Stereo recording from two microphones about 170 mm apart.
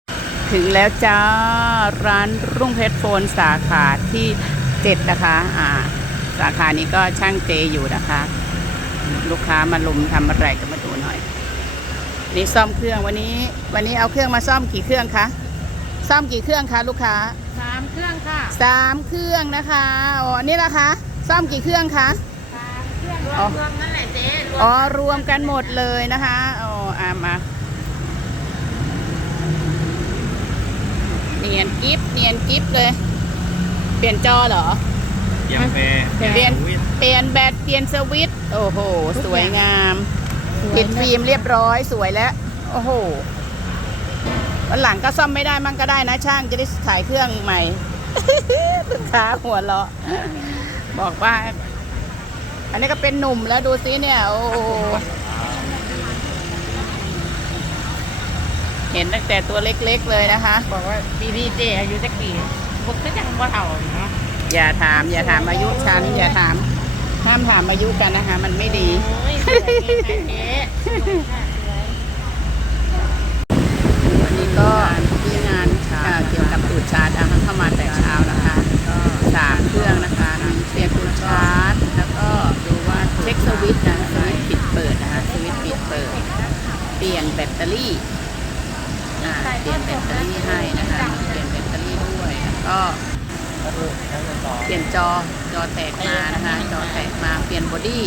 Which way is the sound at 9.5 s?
10° right (ahead or behind).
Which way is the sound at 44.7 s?
15° right (ahead or behind).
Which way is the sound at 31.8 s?
80° right.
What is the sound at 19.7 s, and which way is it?
Speech, 25° right (ahead or behind).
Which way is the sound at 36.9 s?
20° right (ahead or behind).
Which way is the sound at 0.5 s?
10° right (ahead or behind).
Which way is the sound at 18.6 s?
25° right (ahead or behind).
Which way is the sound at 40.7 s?
20° right (ahead or behind).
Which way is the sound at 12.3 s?
Centre (ahead or behind).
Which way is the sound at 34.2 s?
30° left (ahead or behind).